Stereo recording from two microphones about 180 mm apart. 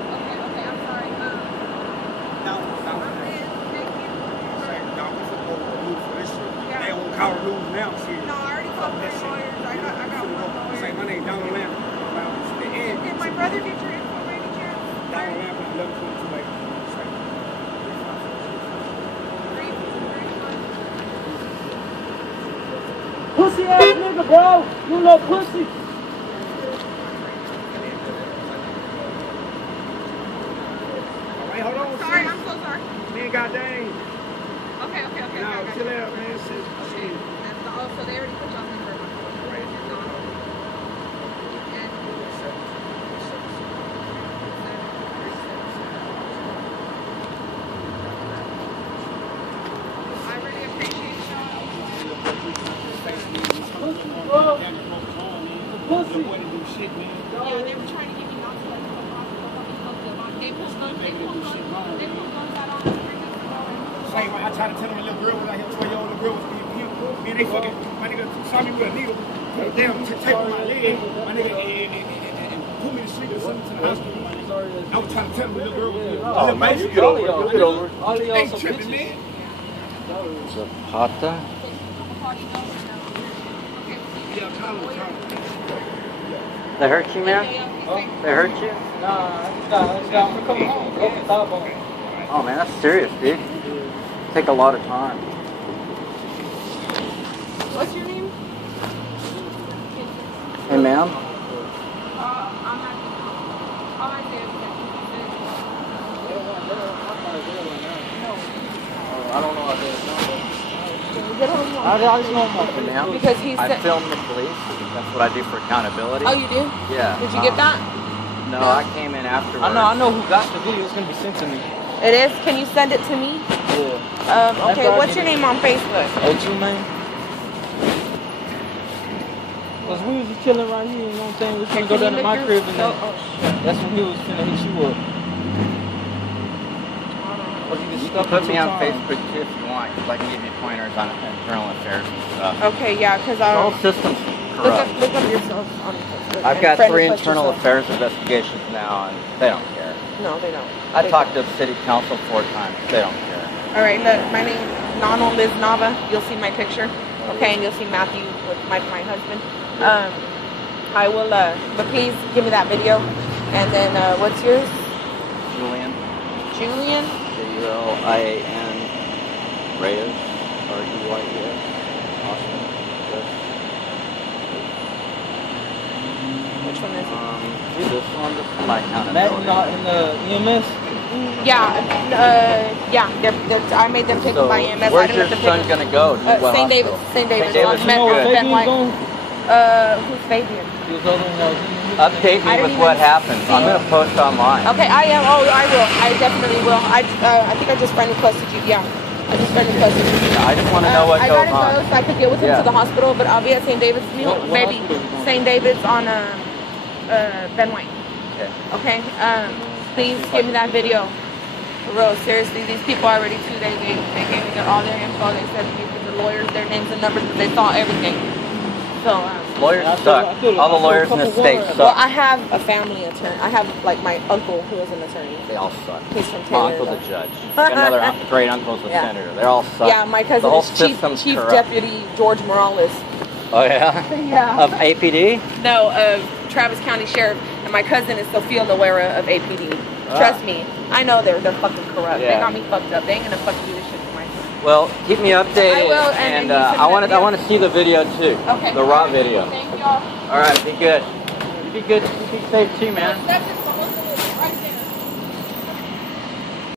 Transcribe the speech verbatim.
Okay, okay, I'm sorry. Um, no, no. I'm saying, thank you. No, we supposed to move for this shit. Yeah. They won't call the news now, shit. No, I already called three lawyers. I got, I got one lawyer. Say my name, Donald Lamb. Did my brother get your info by any chance? Donald Lamb, eleven twenty-two eight. Pussy ass nigga, bro. You know pussy. Alright, hold on. Sorry, I'm so sorry. Man, goddamn. Okay, okay, okay. No, okay, chill out, man. Shit. Okay. That's the, oh, so they already put y'all in for a month. Right. Pussy. Shit, man. Yeah, they were trying to get me not to like go off the They pulled guns, they pulled guns, they pulled guns out on the street. Same way I tried to tell them a little girl was out here, twelve year old little girl was being me, they fucking, my nigga saw me with a needle, put a damn tape on my leg, my nigga, and, and, and, and put me to sleep and sent me to the hospital, my nigga. I was trying to tell them a little girl was being oh, man, you get over it, you get over it. All y'all ain't tripping, man. It's a hot time. Yeah, call him, call him. They hurt you, man? Huh? They hurt you? Nah, I just got, I just got, I'm coming home, broke the top on. Oh man, that's serious, dude. Yeah. Take a lot of time. What's your name? Hey, ma'am? Uh, I'm not, all I did was that I don't know how to do it. I, I just know something, ma'am. Because he said... I film the police. That's what I do for accountability. Oh, you do? Yeah. Did you um, get that? No, no, I came in afterwards. I know, I know who got the video. It's going to be sent to me. It is? Can you send it to me? Yeah. Um, okay, what's your name on Facebook? H U, man. Because we was just chilling right here, you know what I'm saying? We was going to go down to my crib and then... Oh, shit. That's when he was finna hit you up. You can put me on Facebook too if you want, because I can give you pointers on internal affairs and stuff. Okay, yeah, because I... The whole system's corrupt. Look up, look up yourself on Facebook. I've got three internal affairs investigations now, and they don't care. No, they don't. I talked to the city council four times. They don't care. All right, look, my name is Nano Liz Nava. You'll see my picture. Okay, and you'll see Matthew with my, my husband. Um, I will, uh, but please give me that video. And then, uh, what's yours? Julian. Julian? U L I A N Reyes, R E Y E S, Austin, yes. Which one is it? Um, this one, this is my accountability. Not in the E M S? Yeah, uh, yeah, they're, they're, I made them pick so up my E M S. Where's your son going to go? Uh, Saint David, Saint David. Saint David. Ben White. Uh, who's Fabian? He was over in Update me with what happened. I'm going to post online. Okay, I am. Oh, I will. I definitely will. I uh, I think I just friend requested you. Yeah. I just friend requested you. Yeah, I just want to know what uh, goes on. I got to go so I could get with him yeah. to the hospital, but I'll be at Saint David's meal. What, what maybe Saint David's on uh, uh, Ben White. Okay. Okay. Um, please give me that video. For real, seriously, these people already too, they, they, they gave me all their info. They said to give the lawyers their names and numbers, but they saw everything. So, um, lawyers suck. All the lawyers in the state suck. Well, I have a family attorney. I have, like, my uncle who is an attorney. They all suck. He's from Taylor. My uncle's a judge. Another great uncle's a yeah. senator. They're all suck. Yeah, my cousin is Chief, Chief Deputy George Morales. Oh, yeah? Yeah. Of A P D? No, of Travis County Sheriff. And my cousin is Sophia Loera of A P D. Ah. Trust me. I know they're, they're fucking corrupt. Yeah. They got me fucked up. They ain't gonna fucking do this shit. Well, keep me updated, I will, and, and uh, I want to. I want to see the video too. Okay. The raw video. Thank you all. All right, be good. You be good. You be safe too, man.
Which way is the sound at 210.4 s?
10° left (ahead or behind).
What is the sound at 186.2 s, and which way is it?
Speech, 30° left (ahead or behind).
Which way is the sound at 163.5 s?
15° left (ahead or behind).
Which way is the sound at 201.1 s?
20° left (ahead or behind).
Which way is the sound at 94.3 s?
Centre (ahead or behind).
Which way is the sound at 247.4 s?
30° left (ahead or behind).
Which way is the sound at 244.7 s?
5° left (ahead or behind).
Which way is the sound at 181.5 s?
10° left (ahead or behind).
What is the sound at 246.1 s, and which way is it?
Speech, 5° right (ahead or behind).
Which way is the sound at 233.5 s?
5° left (ahead or behind).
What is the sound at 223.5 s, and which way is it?
A man's voice, 20° left (ahead or behind).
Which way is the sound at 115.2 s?
5° right (ahead or behind).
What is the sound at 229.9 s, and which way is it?
A man's voice, 30° left (ahead or behind).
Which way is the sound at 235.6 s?
5° right (ahead or behind).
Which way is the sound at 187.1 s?
10° left (ahead or behind).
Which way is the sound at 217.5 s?
5° left (ahead or behind).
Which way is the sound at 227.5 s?
15° left (ahead or behind).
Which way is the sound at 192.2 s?
10° left (ahead or behind).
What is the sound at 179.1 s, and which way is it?
Speech, 25° right (ahead or behind).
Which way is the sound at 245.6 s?
25° left (ahead or behind).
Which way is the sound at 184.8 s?
Centre (ahead or behind).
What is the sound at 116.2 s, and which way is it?
Speech, 20° left (ahead or behind).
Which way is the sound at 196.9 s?
20° left (ahead or behind).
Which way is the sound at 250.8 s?
10° right (ahead or behind).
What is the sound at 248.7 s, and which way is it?
Speech, 20° left (ahead or behind).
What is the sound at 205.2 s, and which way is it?
Speech, 10° left (ahead or behind).